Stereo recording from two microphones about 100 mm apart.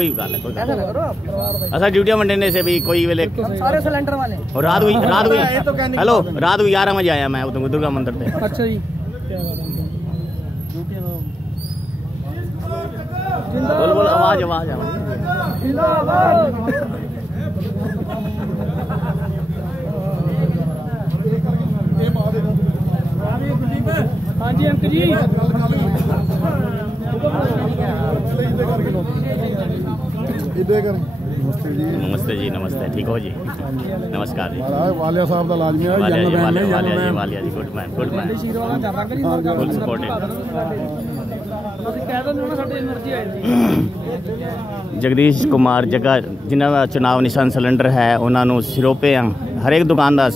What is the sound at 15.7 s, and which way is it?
Speech, 25° right (ahead or behind).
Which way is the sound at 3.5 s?
30° right (ahead or behind).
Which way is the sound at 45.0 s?
15° left (ahead or behind).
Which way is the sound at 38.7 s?
50° right (ahead or behind).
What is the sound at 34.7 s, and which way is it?
Speech, 70° right (ahead or behind).